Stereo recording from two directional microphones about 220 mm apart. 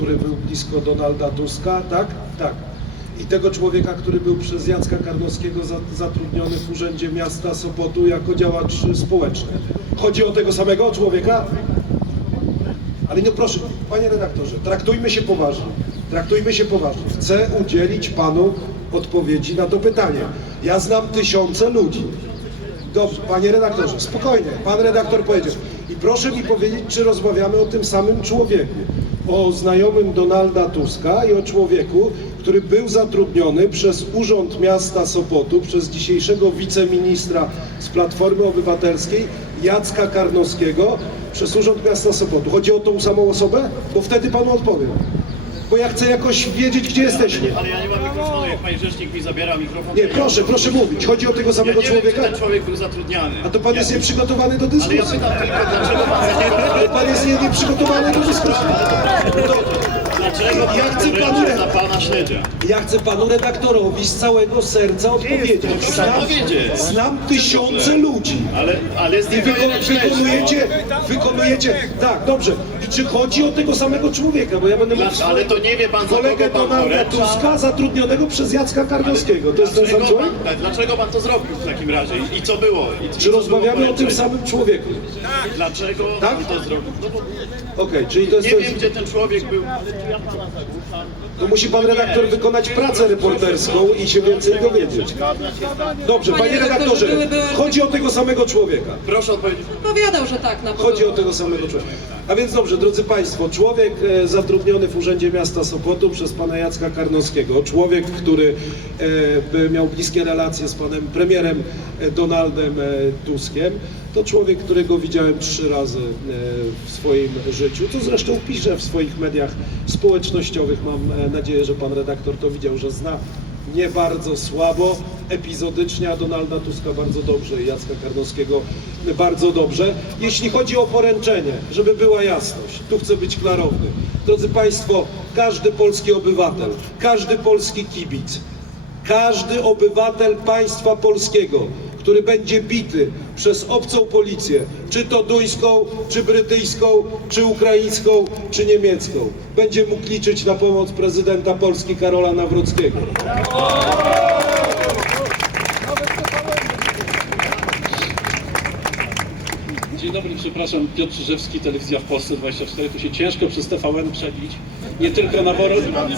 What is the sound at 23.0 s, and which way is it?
A man's voice, 50° right (ahead or behind).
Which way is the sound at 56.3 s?
45° right (ahead or behind).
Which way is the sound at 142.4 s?
50° right (ahead or behind).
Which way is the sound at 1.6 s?
50° right (ahead or behind).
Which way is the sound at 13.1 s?
50° right (ahead or behind).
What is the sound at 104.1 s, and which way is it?
A man's voice, 50° right (ahead or behind).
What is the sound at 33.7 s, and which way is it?
Speech, 50° right (ahead or behind).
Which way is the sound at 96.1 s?
50° right (ahead or behind).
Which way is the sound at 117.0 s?
60° right (ahead or behind).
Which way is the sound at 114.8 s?
50° right (ahead or behind).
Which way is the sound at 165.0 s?
45° right (ahead or behind).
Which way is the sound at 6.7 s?
50° right (ahead or behind).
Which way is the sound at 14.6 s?
45° right (ahead or behind).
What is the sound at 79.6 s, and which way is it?
A man's voice, 50° right (ahead or behind).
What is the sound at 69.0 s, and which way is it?
A man's voice, 50° right (ahead or behind).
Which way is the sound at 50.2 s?
50° right (ahead or behind).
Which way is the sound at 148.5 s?
50° right (ahead or behind).